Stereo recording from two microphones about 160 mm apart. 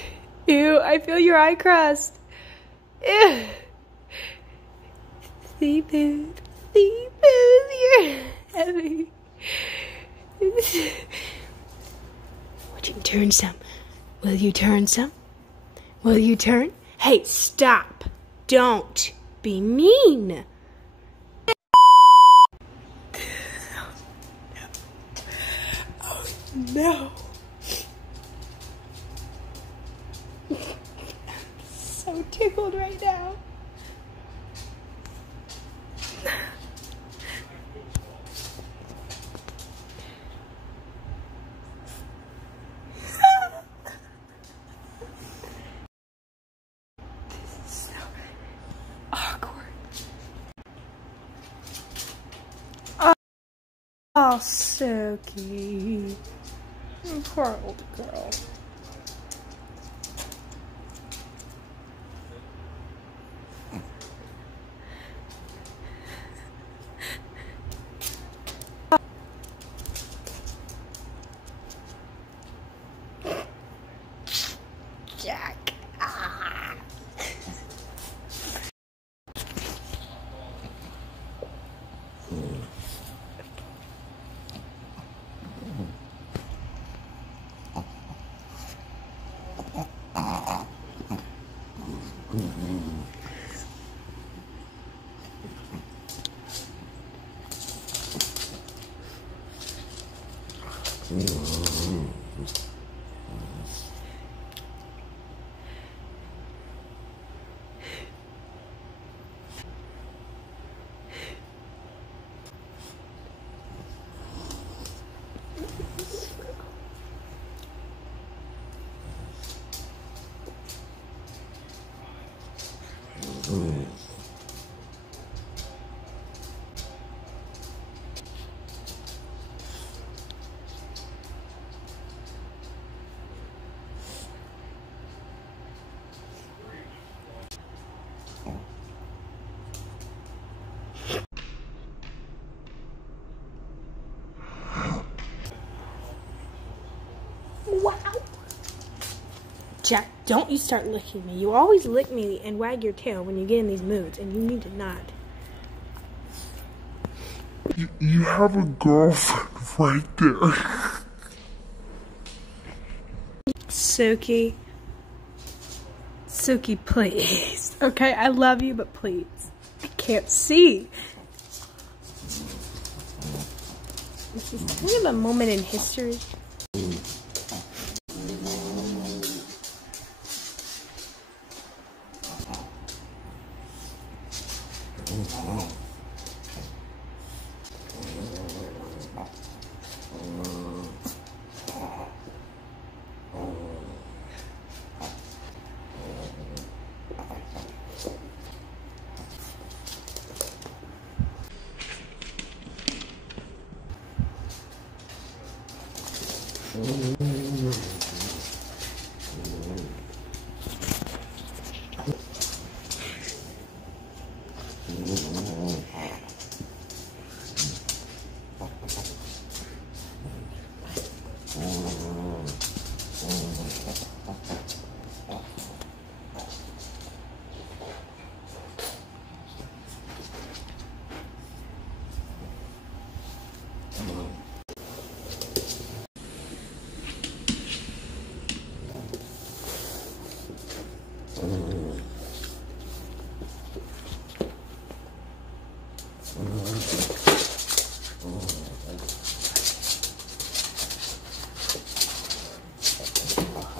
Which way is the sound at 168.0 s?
Centre (ahead or behind).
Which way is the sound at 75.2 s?
Centre (ahead or behind).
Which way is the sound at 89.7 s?
15° right (ahead or behind).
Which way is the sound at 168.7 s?
15° left (ahead or behind).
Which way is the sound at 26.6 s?
40° left (ahead or behind).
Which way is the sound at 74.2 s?
Centre (ahead or behind).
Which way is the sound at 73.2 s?
5° right (ahead or behind).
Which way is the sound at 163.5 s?
Centre (ahead or behind).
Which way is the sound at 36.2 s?
10° right (ahead or behind).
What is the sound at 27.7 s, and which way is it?
Snort, 50° left (ahead or behind).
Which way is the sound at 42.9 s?
20° right (ahead or behind).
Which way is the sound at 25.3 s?
25° left (ahead or behind).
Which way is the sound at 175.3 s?
10° left (ahead or behind).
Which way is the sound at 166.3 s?
Centre (ahead or behind).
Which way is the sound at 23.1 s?
5° left (ahead or behind).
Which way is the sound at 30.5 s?
30° left (ahead or behind).